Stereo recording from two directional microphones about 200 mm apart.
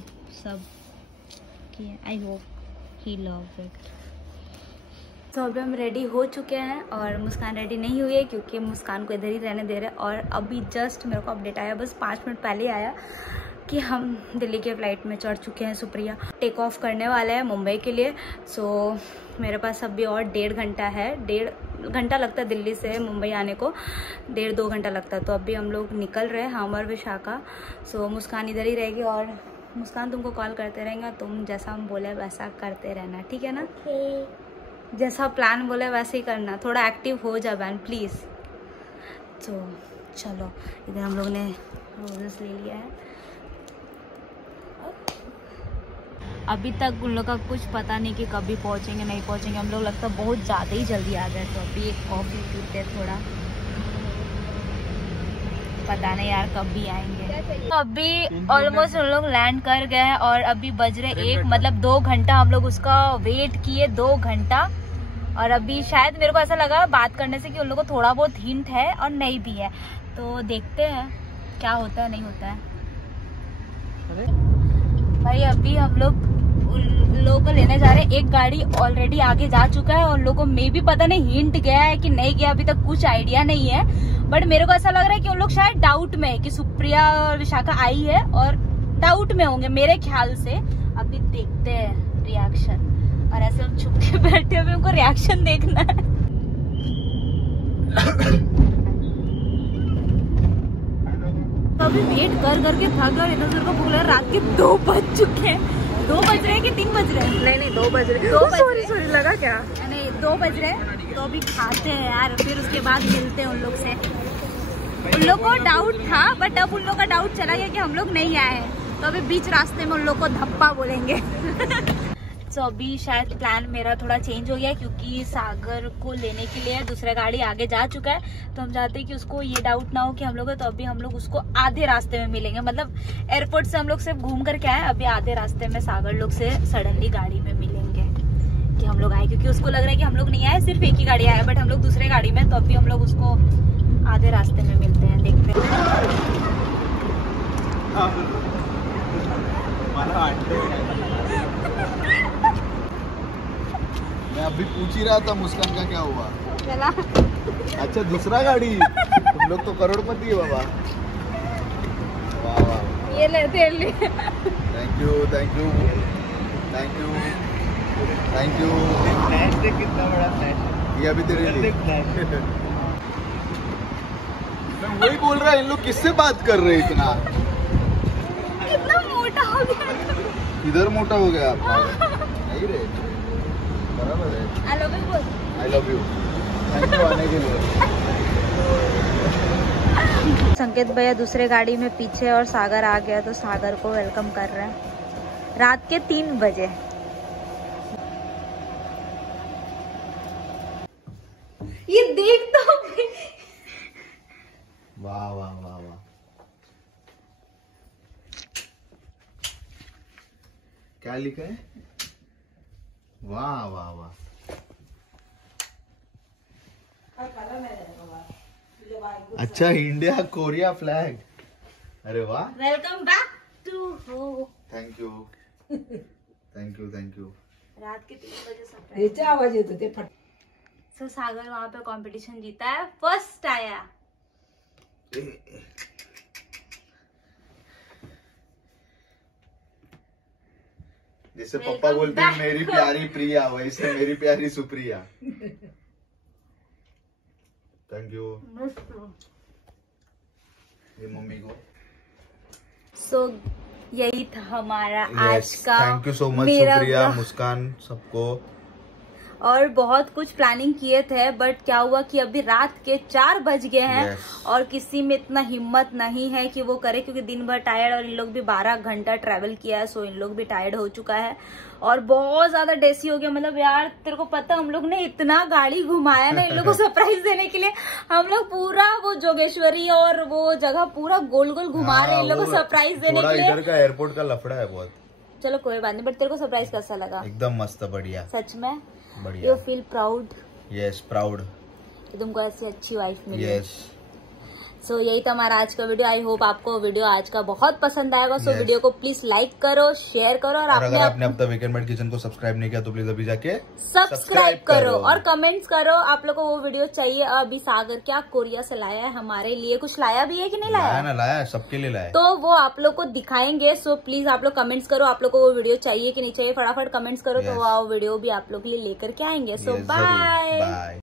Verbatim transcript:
सब किए। I hope he love it. तो अभी हम रेडी हो चुके हैं और मुस्कान रेडी नहीं हुई है क्योंकि मुस्कान को इधर ही रहने दे रहे हैं। और अभी जस्ट मेरे को अपडेट आया, बस पाँच मिनट पहले आया कि हम दिल्ली के फ़्लाइट में चढ़ चुके हैं। सुप्रिया टेक ऑफ करने वाले हैं मुंबई के लिए। सो मेरे पास अभी और डेढ़ घंटा है, डेढ़ घंटा लगता है दिल्ली से मुंबई आने को, डेढ़ दो घंटा लगता है। तो अभी हम लोग निकल रहे हैं, हम और विशाखा। सो मुस्कान इधर ही रहेगी और मुस्कान तुमको कॉल करते रहेंगे, तुम जैसा हम बोले वैसा करते रहना, ठीक है ना? okay. जैसा प्लान बोले वैसे ही करना, थोड़ा एक्टिव हो जा बहन प्लीज़। तो चलो, इधर हम लोग ने रोजेस ले लिया है। अभी तक उन लोग का कुछ पता नहीं कि कभी पहुंचेंगे नहीं पहुंचेंगे। हम लोग लगता है बहुत ज़्यादा ही जल्दी आ गए। तो अभी एक कॉफ़ी पीते, थोड़ा पता नहीं यार कब भी आएंगे। तो अभी ऑलमोस्ट हम लोग लैंड कर गए हैं और अभी बज रहे एक, मतलब दो घंटा हम लोग उसका वेट किए, दो घंटा। और अभी शायद मेरे को ऐसा लगा बात करने से कि उन लोग को थोड़ा बहुत हिंट है और नहीं भी है। तो देखते हैं क्या होता है नहीं होता है। भाई अभी हम लोग उन लोगों को लेने जा रहे हैं। एक गाड़ी ऑलरेडी आगे जा चुका है और उन लोगों को मे भी पता नहीं हिंट गया है कि नहीं गया, अभी तक कुछ आइडिया नहीं है। बट मेरे को ऐसा लग रहा है कि उन लोग शायद डाउट में है कि सुप्रिया और विशाखा आई है और डाउट में होंगे मेरे ख्याल से। अभी देखते हैं रिएक्शन। और ऐसे हम छुप के बैठे हुए, उनको रिएक्शन देखना है। तो अभी वेट कर करके थक गए, इधर उधर को भूख लगा। रात के दो बज चुके हैं। दो बज रहे हैं कि तीन बज रहे हैं? नहीं नहीं दो बज रहे हैं। दो सॉरी सॉरी लगा क्या? नहीं दो बज रहे हैं। तो अभी खाते हैं यार, फिर उसके बाद मिलते हैं उन लोग से। उन लोग को डाउट था बट अब उन लोग का डाउट चला गया कि हम लोग नहीं आए हैं। तो अभी बीच रास्ते में उन लोग को धप्पा बोलेंगे। तो अभी शायद प्लान मेरा थोड़ा चेंज हो गया क्योंकि सागर को लेने के लिए दूसरा गाड़ी आगे जा चुका है। तो हम चाहते हैं कि उसको ये डाउट ना हो कि हम लोग है। तो अभी हम लोग उसको आधे रास्ते में मिलेंगे, मतलब एयरपोर्ट से हम लोग सिर्फ घूम करके आए, अभी आधे रास्ते में सागर लोग से सडनली गाड़ी में मिलेंगे कि हम लोग आए। क्योंकि उसको लग रहा है कि हम लोग नहीं आए, सिर्फ एक ही गाड़ी आया, बट हम लोग दूसरे गाड़ी में। तो अभी हम लोग उसको आधे रास्ते में मिलते हैं, देखते हैं। मैं अभी पूछ ही रहा था मुस्कान का क्या हुआ। चला अच्छा दूसरा गाड़ी। तुम लोग तो करोड़पति है बाबा। वाह वाह, ये ले तेल ले। Thank you thank you thank you thank you. Flash देख कितना बड़ा फ्लैश। ये अभी तेरे लिए। मैं वही बोल रहा है, इन लोग किससे बात कर रहे हैं इतना? कितना मोटा हो गया। इधर मोटा हो गया आप? नहीं रे, बराबर है। आई लव यू बोल। I love you. Thank you आने के लिए। संकेत भैया दूसरे गाड़ी में पीछे और सागर आ गया तो सागर को वेलकम कर रहे हैं रात के तीन बजे। ये देख तो वाह वाह वाह वाह। क्या लिखा है? वाह वाह वाह। अच्छा, इंडिया कोरिया फ्लैग। अरे वाह। Welcome back to home. Thank you thank you thank you. रात के तीन बजे सरप्राइज आवाज येत होते फट। सो सागर वहाँ पे कंपटीशन जीता है, फर्स्ट आया। जैसे पापा बोलते हैं मेरी प्यारी प्रिया, वैसे मेरी प्यारी सुप्रिया। Thank you. ये मम्मी को। सो so, यही था हमारा yes, आज का। Thank you so much Supriya, मुस्कान, सबको। और बहुत कुछ प्लानिंग किए थे, बट क्या हुआ कि अभी रात के चार बज गए हैं yes. और किसी में इतना हिम्मत नहीं है कि वो करे, क्योंकि दिन भर टायर्ड, और इन लोग भी बारह घंटा ट्रैवल किया है, सो इन लोग भी टायर्ड हो चुका है और बहुत ज्यादा डेसी हो गया। मतलब यार तेरे को पता, हम लोग ने इतना गाड़ी घुमाया ना इन लोगों को सरप्राइज देने के लिए। हम लोग पूरा वो जोगेश्वरी और वो जगह पूरा गोल गोल घुमा रहे हैं इन लोगों को सरप्राइज देने के लिए। इधर का एयरपोर्ट का लफड़ा है बहुत। चलो कोई बात नहीं, बट तेरे को सरप्राइज कैसा लगा? एकदम मस्त, बढ़िया, सच में बढ़िया। You feel proud? Yes, proud कि तुमको ऐसी अच्छी वाइफ मिली। यस। सो so, यही था हमारा आज का वीडियो। आई होप आपको वीडियो आज का बहुत पसंद आएगा। सो so, yes. वीडियो को प्लीज लाइक करो, शेयर करो, और, और अगर आपने अब तक वीकेंड मेड किचन को सब्सक्राइब नहीं किया तो प्लीज अभी जाके सब्सक्राइब करो और कमेंट्स करो आप लोग को वो वीडियो चाहिए। अभी सागर क्या कोरिया से लाया है हमारे लिए, कुछ लाया भी है कि नहीं लाया? लाया ना, लाया, सबके लिए लाया, तो वो आप लोग को दिखाएंगे। सो so, प्लीज आप लोग कमेंट्स करो आप लोग को वो वीडियो चाहिए कि नहीं चाहिए, फटाफट कमेंट्स करो। yes. तो वो वीडियो भी आप लोग के लिए लेकर के आएंगे। सो बाय।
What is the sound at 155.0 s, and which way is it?
Speech, centre (ahead or behind).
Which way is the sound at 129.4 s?
Centre (ahead or behind).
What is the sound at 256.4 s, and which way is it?
A woman's voice, 15° right (ahead or behind).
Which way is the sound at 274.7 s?
10° right (ahead or behind).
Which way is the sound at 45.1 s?
15° right (ahead or behind).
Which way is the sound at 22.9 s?
5° right (ahead or behind).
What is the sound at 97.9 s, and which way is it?
Vehicle, centre (ahead or behind).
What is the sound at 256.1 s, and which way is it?
Speech, 5° left (ahead or behind).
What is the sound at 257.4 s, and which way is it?
Speech, 5° left (ahead or behind).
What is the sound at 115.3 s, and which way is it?
Speech, 10° left (ahead or behind).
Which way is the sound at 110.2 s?
10° left (ahead or behind).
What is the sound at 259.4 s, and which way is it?
A woman's voice, 15° right (ahead or behind).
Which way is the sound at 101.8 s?
15° left (ahead or behind).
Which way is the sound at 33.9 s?
25° right (ahead or behind).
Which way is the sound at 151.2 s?
Centre (ahead or behind).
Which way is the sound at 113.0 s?
30° left (ahead or behind).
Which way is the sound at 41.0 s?
Centre (ahead or behind).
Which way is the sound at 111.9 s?
10° left (ahead or behind).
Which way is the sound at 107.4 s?
15° right (ahead or behind).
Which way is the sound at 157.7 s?
Centre (ahead or behind).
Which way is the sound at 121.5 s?
Centre (ahead or behind).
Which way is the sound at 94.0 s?
Centre (ahead or behind).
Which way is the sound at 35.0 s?
5° right (ahead or behind).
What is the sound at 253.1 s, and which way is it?
A woman's voice, 20° right (ahead or behind).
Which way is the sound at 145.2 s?
Centre (ahead or behind).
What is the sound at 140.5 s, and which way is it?
Speech, centre (ahead or behind).